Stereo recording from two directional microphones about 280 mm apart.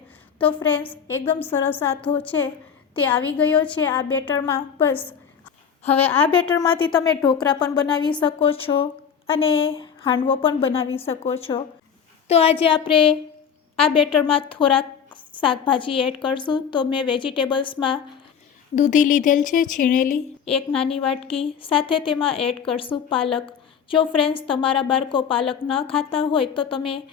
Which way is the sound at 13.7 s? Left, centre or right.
Centre.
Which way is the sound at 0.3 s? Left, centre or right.
Centre.